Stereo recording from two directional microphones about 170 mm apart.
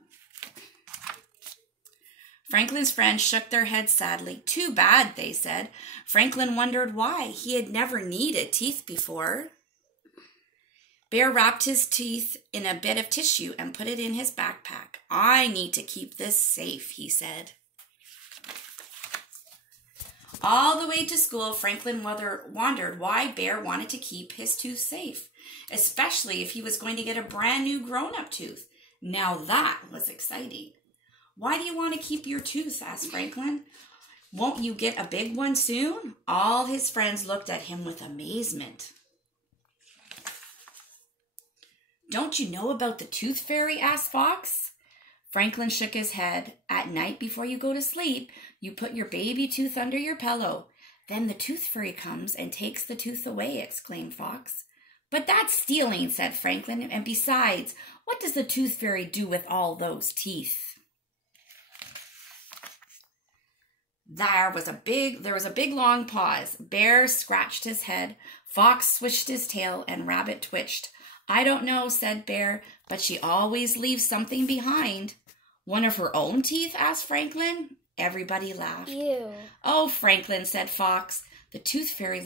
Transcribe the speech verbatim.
Franklin's friends shook their heads sadly. Too bad, they said. Franklin wondered why. He had never needed teeth before. Bear wrapped his teeth in a bit of tissue and put it in his backpack. I need to keep this safe, he said. All the way to school, Franklin wondered why Bear wanted to keep his tooth safe, especially if he was going to get a brand new grown-up tooth. Now that was exciting. Why do you want to keep your tooth? Asked Franklin. Won't you get a big one soon? All his friends looked at him with amazement. Don't you know about the tooth fairy? Asked Fox. Franklin shook his head. At night before you go to sleep, you put your baby tooth under your pillow. Then the tooth fairy comes and takes the tooth away, exclaimed Fox. But that's stealing, said Franklin. And besides, what does the tooth fairy do with all those teeth? There was a big, there was a big long pause. Bear scratched his head. Fox swished his tail and Rabbit twitched. I don't know, said Bear, but she always leaves something behind. One of her own teeth? Asked Franklin. Everybody laughed. Ew. Oh, Franklin, said Fox. The tooth fairy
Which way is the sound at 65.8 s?
55° left (ahead or behind).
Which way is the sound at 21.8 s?
25° left (ahead or behind).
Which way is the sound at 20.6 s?
30° left (ahead or behind).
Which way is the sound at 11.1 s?
40° left (ahead or behind).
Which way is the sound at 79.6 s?
60° left (ahead or behind).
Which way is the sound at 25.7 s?
30° left (ahead or behind).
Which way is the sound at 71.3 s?
60° left (ahead or behind).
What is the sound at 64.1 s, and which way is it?
Speech, 30° left (ahead or behind).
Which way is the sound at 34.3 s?
35° left (ahead or behind).